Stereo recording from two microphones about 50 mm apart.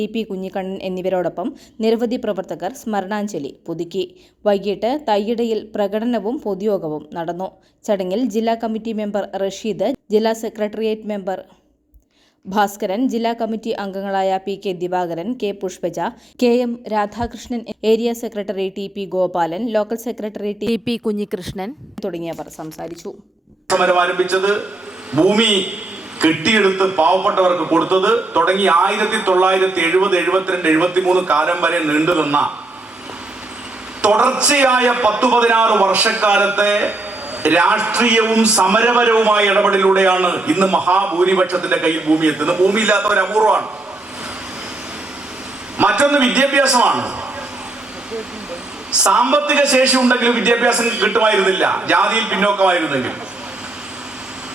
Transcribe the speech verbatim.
T P Kunhikannan എന്നിവരോടൊപ്പം നിരവധി പ്രവർത്തകർ സ്മരണാഞ്ജലി പുതുക്കി. വൈകിട്ട് തയ്യിടയിൽ പ്രകടനവും പൊതുയോഗവും നടന്നു. ചടങ്ങിൽ ജില്ലാ കമ്മിറ്റി മെമ്പർ റഷീദ്, ജില്ലാ സെക്രട്ടേറിയറ്റ് മെമ്പർ ഭാസ്കരൻ, ജില്ലാ കമ്മിറ്റി അംഗങ്ങളായ P K Divakaran, K Pushpaja, K M Radhakrishnan, area secretary T P Gopalan, local secretary T P Kunhikrishnan തുടങ്ങിയവർ സംസാരിച്ചു. സമരം ആരംഭിച്ചത്, ഭൂമി കെട്ടിയെടുത്ത് പാവപ്പെട്ടവർക്ക് കൊടുത്തത് തുടങ്ങി ആയിരത്തി തൊള്ളായിരത്തി എഴുപത് എഴുപത്തിരണ്ട് എഴുപത്തിമൂന്ന് കാലം വരെ നീണ്ടുനിന്ന തുടർച്ചയായ പത്തു പതിനാറ് വർഷക്കാലത്തെ രാഷ്ട്രീയവും സമരപരവുമായ ഇടപെടലിലൂടെയാണ് ഇന്ന് മഹാഭൂരിപക്ഷത്തിന്റെ കയ്യിൽ ഭൂമി എത്തുന്നത്. ഭൂമിയില്ലാത്തവർ അപൂർവമാണ്. മറ്റൊന്ന് വിദ്യാഭ്യാസമാണ്. സാമ്പത്തിക ശേഷി ഉണ്ടെങ്കിലും വിദ്യാഭ്യാസം കിട്ടുമായിരുന്നില്ല, ജാതിയിൽ പിന്നോക്കമായിരുന്നെങ്കിൽ.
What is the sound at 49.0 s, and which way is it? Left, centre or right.
A man's voice, right.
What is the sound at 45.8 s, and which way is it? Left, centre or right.
A man's voice, right.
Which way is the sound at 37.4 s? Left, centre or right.
Right.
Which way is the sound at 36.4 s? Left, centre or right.
Right.